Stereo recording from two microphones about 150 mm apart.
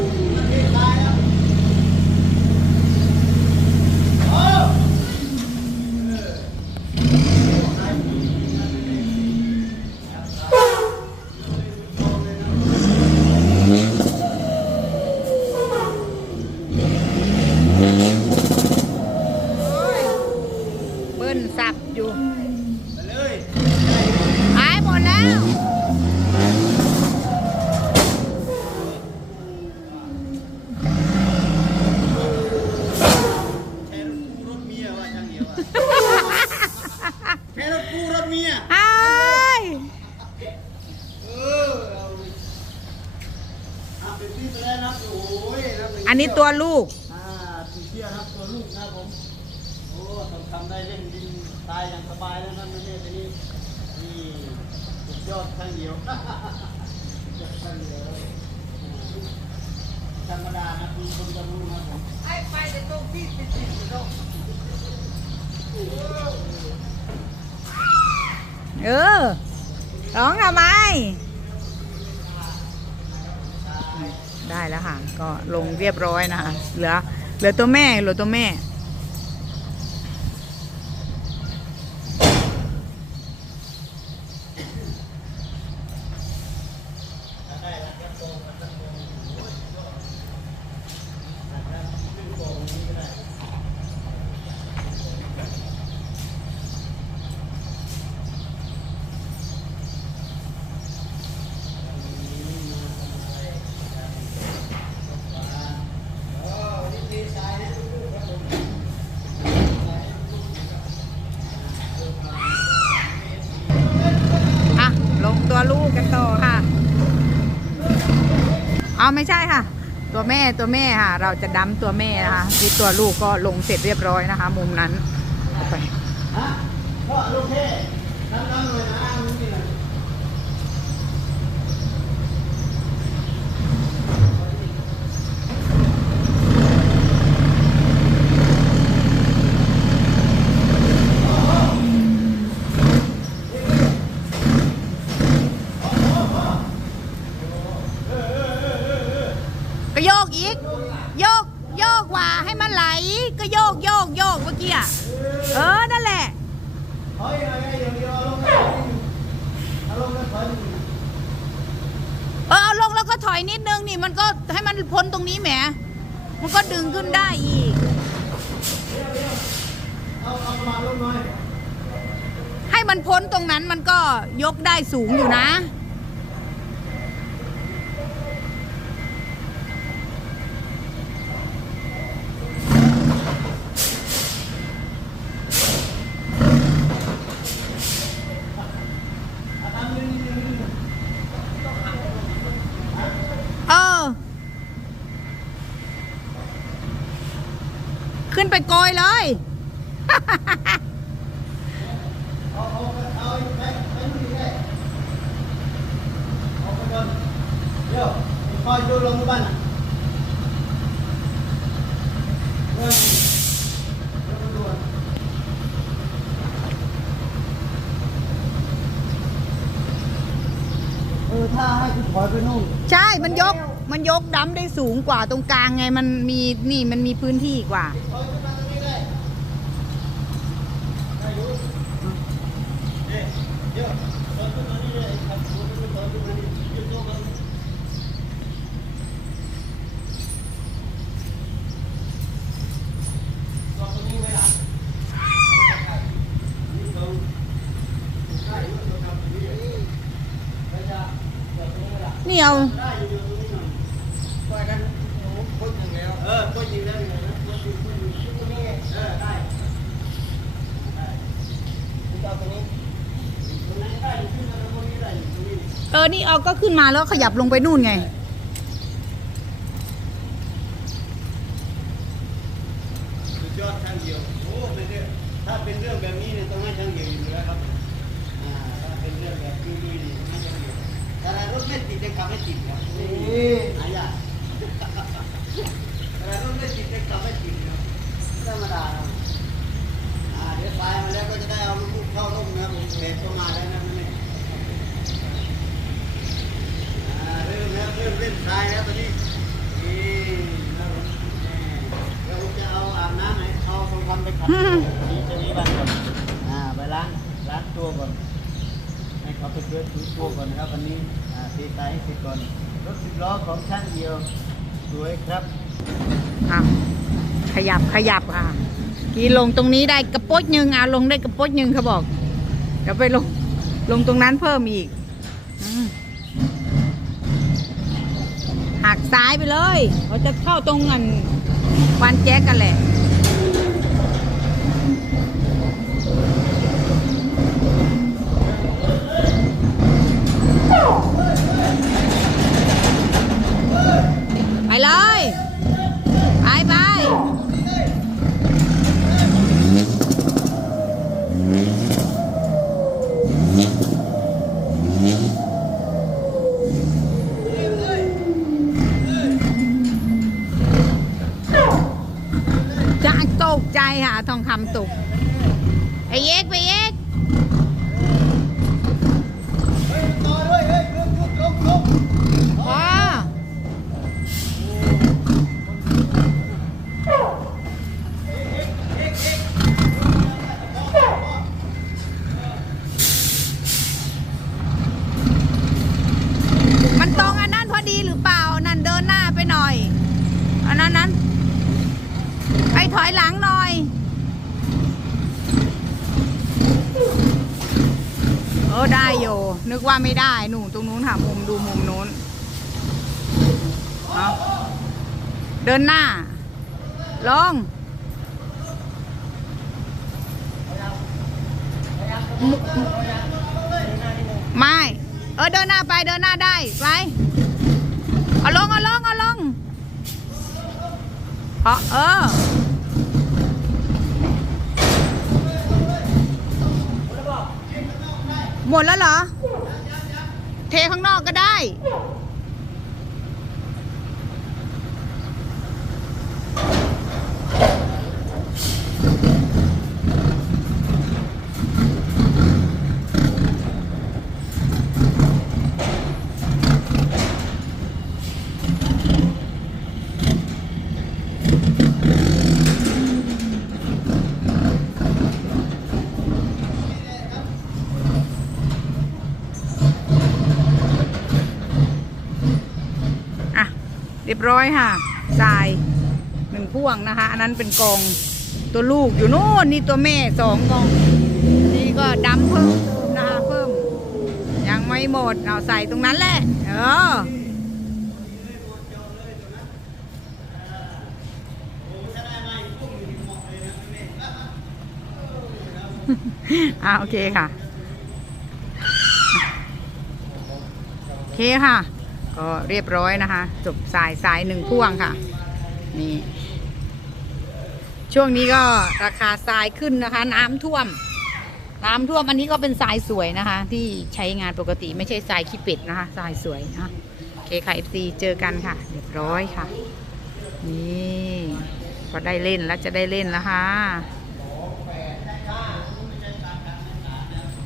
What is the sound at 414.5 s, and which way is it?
Speech, 10° right (ahead or behind).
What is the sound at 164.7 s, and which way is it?
Speech, centre (ahead or behind).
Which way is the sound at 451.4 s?
50° right (ahead or behind).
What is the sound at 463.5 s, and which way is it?
Quack, 10° right (ahead or behind).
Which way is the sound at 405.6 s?
15° right (ahead or behind).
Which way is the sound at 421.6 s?
5° right (ahead or behind).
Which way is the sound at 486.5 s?
15° right (ahead or behind).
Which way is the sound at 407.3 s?
20° right (ahead or behind).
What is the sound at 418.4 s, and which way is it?
Speech, 5° right (ahead or behind).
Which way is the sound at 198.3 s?
5° right (ahead or behind).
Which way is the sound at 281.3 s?
90° right.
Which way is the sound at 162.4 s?
5° right (ahead or behind).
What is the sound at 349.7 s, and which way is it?
Motorcycle, 5° right (ahead or behind).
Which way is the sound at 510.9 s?
5° left (ahead or behind).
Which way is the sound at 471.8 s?
5° left (ahead or behind).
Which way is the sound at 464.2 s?
5° right (ahead or behind).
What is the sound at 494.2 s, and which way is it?
A woman's voice, 5° right (ahead or behind).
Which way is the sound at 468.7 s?
Centre (ahead or behind).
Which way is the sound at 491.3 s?
10° right (ahead or behind).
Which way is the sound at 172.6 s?
Centre (ahead or behind).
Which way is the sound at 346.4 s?
30° right (ahead or behind).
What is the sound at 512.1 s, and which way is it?
A woman's voice, 5° right (ahead or behind).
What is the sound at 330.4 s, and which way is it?
Speech, 45° right (ahead or behind).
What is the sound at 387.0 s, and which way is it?
Vehicle, 15° right (ahead or behind).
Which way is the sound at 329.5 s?
35° right (ahead or behind).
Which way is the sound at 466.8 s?
20° right (ahead or behind).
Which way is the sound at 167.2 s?
10° right (ahead or behind).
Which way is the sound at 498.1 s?
5° right (ahead or behind).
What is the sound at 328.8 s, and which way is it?
Vehicle, 25° right (ahead or behind).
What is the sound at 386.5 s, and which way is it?
Vehicle, 35° right (ahead or behind).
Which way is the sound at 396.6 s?
60° right (ahead or behind).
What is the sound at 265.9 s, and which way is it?
A woman's voice, 40° right (ahead or behind).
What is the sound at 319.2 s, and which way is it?
Speech, 10° right (ahead or behind).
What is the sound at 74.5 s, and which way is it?
Speech, 10° right (ahead or behind).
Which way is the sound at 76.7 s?
15° right (ahead or behind).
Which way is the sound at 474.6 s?
5° right (ahead or behind).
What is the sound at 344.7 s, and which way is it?
Speech, 35° right (ahead or behind).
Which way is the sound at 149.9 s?
5° left (ahead or behind).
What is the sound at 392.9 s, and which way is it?
Vehicle, 15° right (ahead or behind).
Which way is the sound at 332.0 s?
25° right (ahead or behind).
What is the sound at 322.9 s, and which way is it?
Speech, 25° right (ahead or behind).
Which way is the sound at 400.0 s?
5° right (ahead or behind).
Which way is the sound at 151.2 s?
10° left (ahead or behind).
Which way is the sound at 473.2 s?
10° right (ahead or behind).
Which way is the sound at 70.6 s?
20° right (ahead or behind).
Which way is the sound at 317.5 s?
15° right (ahead or behind).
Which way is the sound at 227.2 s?
10° right (ahead or behind).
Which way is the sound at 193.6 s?
Centre (ahead or behind).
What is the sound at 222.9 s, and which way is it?
A woman's voice, 20° right (ahead or behind).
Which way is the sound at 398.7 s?
5° right (ahead or behind).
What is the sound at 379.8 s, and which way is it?
Music, 15° right (ahead or behind).